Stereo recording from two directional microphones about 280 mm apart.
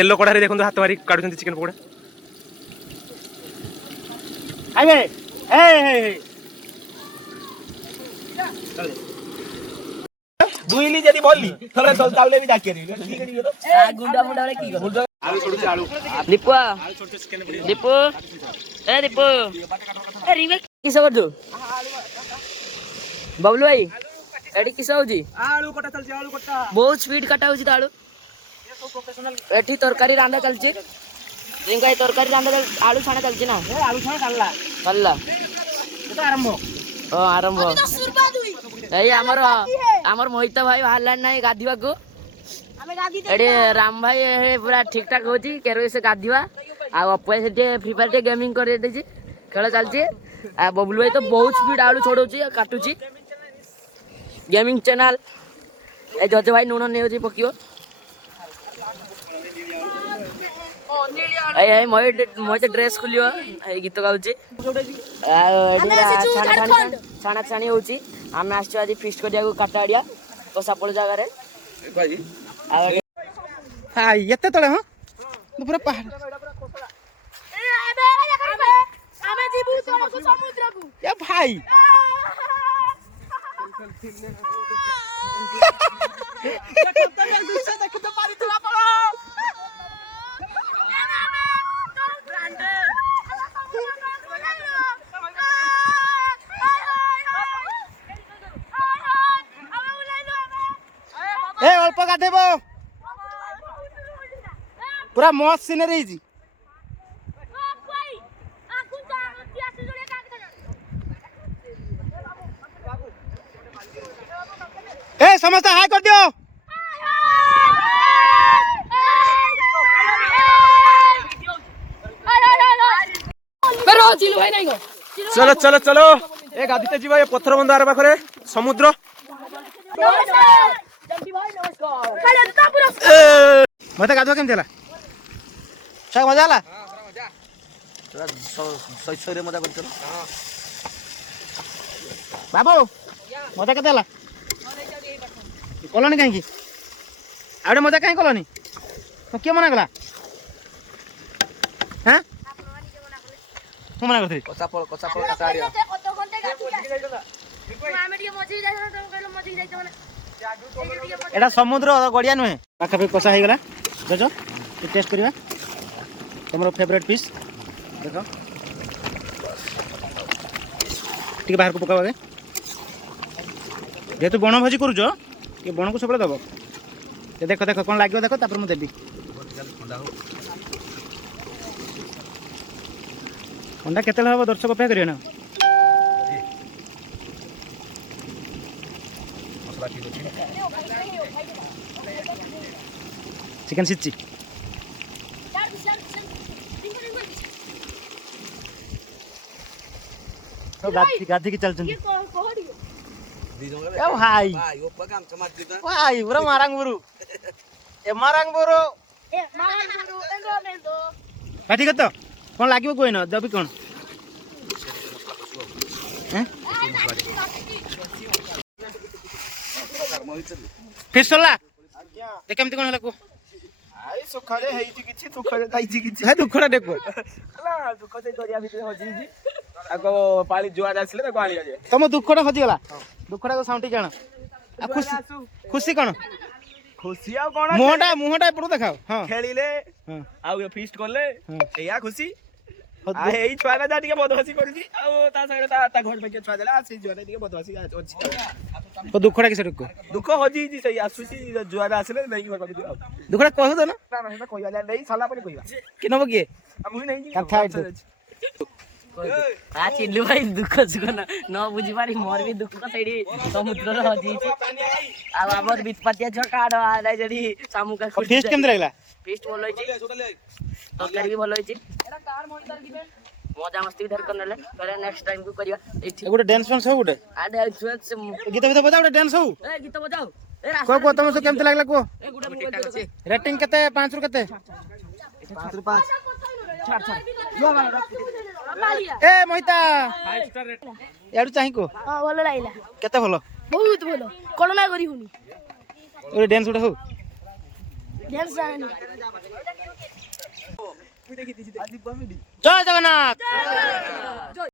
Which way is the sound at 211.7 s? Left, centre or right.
Centre.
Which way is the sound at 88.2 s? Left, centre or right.
Centre.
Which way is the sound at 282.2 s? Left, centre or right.
Right.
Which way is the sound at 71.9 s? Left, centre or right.
Right.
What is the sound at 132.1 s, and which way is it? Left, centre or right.
Speech, right.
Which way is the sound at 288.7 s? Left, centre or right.
Centre.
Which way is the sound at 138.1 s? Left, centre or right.
Left.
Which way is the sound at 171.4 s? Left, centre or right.
Centre.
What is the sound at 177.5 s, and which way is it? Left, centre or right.
Speech, centre.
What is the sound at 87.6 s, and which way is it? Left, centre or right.
Speech, left.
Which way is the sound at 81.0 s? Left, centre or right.
Centre.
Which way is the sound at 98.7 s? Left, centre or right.
Centre.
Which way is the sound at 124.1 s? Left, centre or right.
Centre.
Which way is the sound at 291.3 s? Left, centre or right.
Centre.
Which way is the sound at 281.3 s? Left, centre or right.
Centre.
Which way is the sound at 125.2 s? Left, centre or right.
Centre.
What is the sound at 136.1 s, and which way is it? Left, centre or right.
Speech, centre.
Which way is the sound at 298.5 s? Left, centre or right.
Right.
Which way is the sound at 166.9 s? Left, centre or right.
Centre.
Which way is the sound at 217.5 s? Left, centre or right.
Right.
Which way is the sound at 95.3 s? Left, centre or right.
Centre.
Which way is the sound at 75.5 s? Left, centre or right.
Centre.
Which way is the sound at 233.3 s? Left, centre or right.
Centre.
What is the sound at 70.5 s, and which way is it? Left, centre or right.
Speech, centre.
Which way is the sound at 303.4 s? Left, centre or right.
Centre.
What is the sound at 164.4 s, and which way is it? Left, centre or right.
Speech, centre.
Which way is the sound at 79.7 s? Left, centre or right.
Centre.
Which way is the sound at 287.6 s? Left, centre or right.
Left.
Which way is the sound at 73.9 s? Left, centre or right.
Centre.